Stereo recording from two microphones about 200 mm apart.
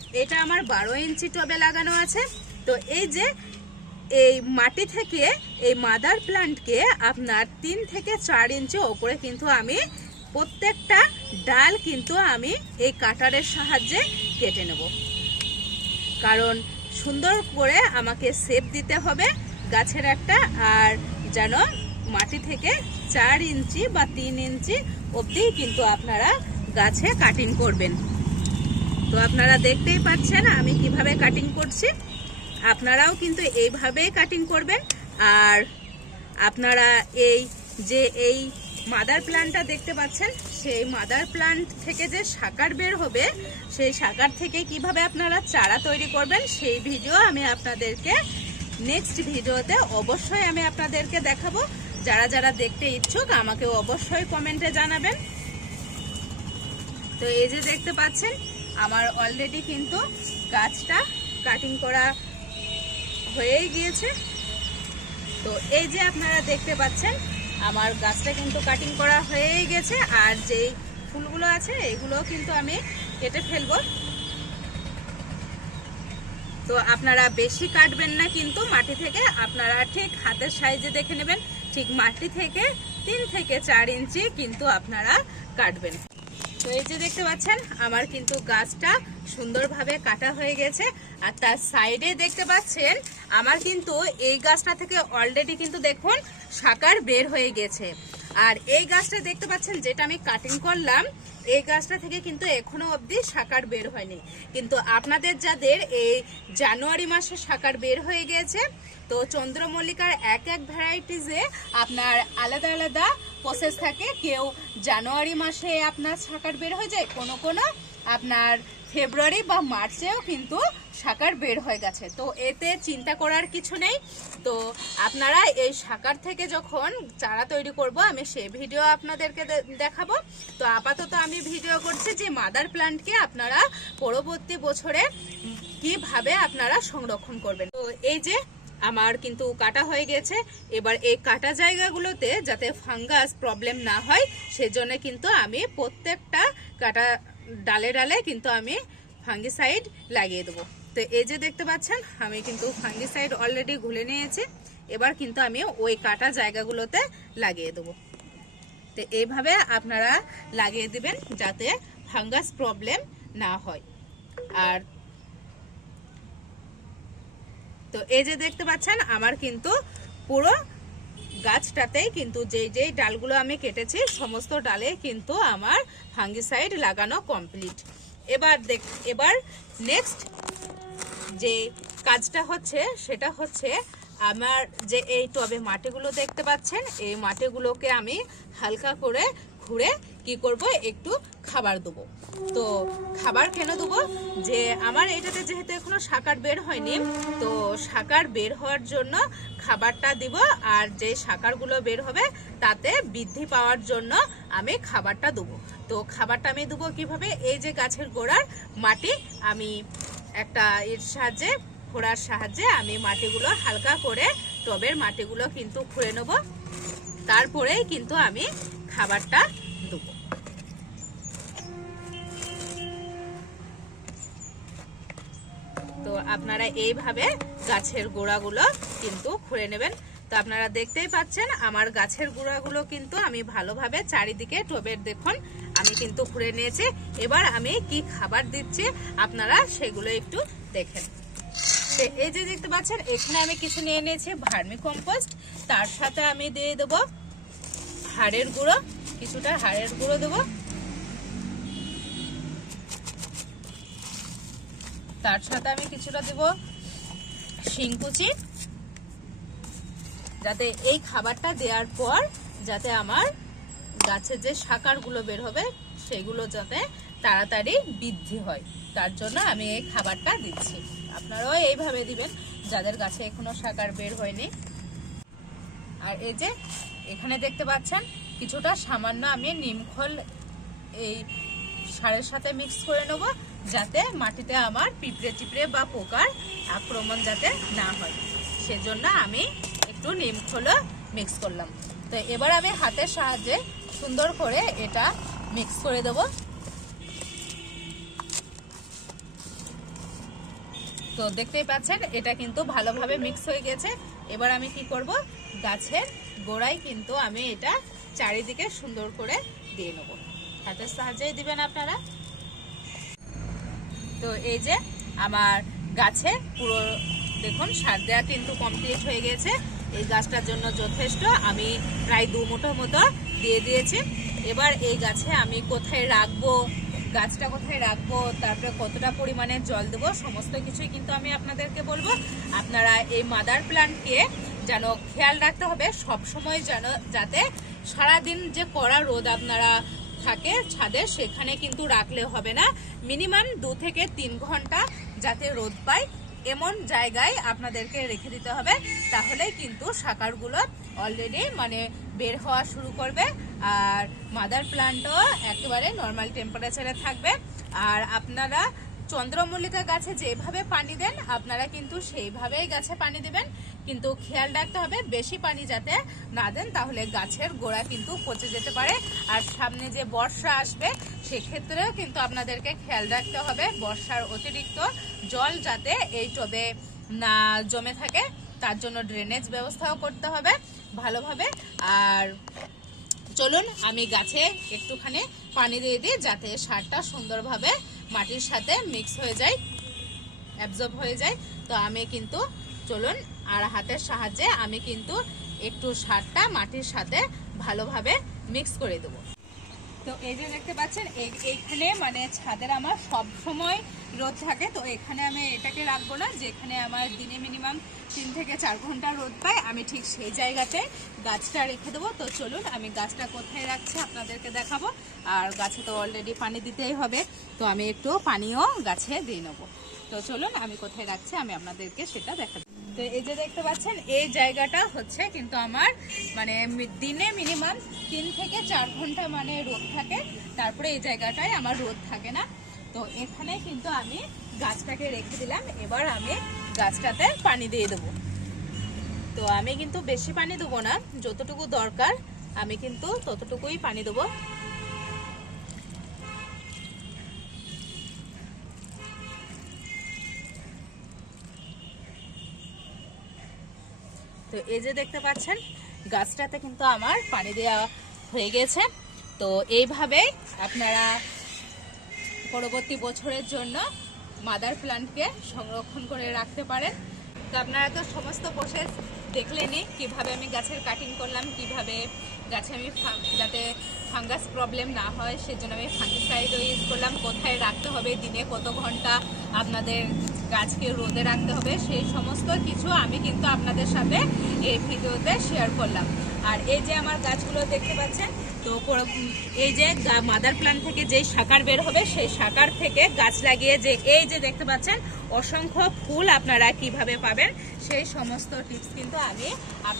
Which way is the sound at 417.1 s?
25° right (ahead or behind).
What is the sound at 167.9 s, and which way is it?
A woman's voice, 35° left (ahead or behind).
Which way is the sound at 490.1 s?
60° left (ahead or behind).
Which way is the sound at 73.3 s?
50° left (ahead or behind).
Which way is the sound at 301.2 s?
25° left (ahead or behind).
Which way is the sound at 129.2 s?
70° left (ahead or behind).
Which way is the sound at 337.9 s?
25° left (ahead or behind).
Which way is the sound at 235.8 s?
25° left (ahead or behind).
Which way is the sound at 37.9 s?
55° left (ahead or behind).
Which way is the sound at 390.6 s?
20° left (ahead or behind).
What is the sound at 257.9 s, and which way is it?
Speech, 25° left (ahead or behind).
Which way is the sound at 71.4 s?
45° left (ahead or behind).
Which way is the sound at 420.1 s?
30° left (ahead or behind).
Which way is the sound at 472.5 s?
Centre (ahead or behind).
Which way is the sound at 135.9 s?
45° left (ahead or behind).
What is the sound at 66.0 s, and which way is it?
Speech, 50° left (ahead or behind).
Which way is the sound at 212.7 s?
45° left (ahead or behind).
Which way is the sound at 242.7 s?
20° left (ahead or behind).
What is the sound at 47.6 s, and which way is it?
Speech, 50° left (ahead or behind).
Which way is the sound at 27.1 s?
55° left (ahead or behind).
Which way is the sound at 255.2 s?
25° left (ahead or behind).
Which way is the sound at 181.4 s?
30° left (ahead or behind).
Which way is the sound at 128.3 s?
80° left.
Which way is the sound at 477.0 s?
30° left (ahead or behind).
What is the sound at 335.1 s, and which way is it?
A woman's voice, 55° left (ahead or behind).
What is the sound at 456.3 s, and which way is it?
Speech, 25° left (ahead or behind).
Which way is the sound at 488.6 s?
35° left (ahead or behind).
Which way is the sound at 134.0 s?
40° left (ahead or behind).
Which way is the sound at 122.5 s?
65° left (ahead or behind).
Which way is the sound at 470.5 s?
25° left (ahead or behind).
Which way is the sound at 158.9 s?
50° left (ahead or behind).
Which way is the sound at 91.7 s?
55° left (ahead or behind).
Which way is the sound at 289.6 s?
30° left (ahead or behind).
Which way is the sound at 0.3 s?
55° left (ahead or behind).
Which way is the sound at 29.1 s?
55° left (ahead or behind).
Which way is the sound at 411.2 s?
30° left (ahead or behind).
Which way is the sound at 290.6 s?
35° left (ahead or behind).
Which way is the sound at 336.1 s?
25° left (ahead or behind).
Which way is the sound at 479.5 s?
30° left (ahead or behind).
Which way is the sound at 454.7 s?
55° left (ahead or behind).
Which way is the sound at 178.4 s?
30° left (ahead or behind).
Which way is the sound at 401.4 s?
40° left (ahead or behind).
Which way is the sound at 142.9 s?
40° left (ahead or behind).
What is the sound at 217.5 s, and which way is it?
Speech, 35° left (ahead or behind).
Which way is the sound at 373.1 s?
15° left (ahead or behind).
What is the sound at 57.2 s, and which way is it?
Speech, 55° left (ahead or behind).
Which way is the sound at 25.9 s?
45° left (ahead or behind).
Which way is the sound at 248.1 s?
30° left (ahead or behind).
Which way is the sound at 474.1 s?
30° left (ahead or behind).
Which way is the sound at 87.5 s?
45° left (ahead or behind).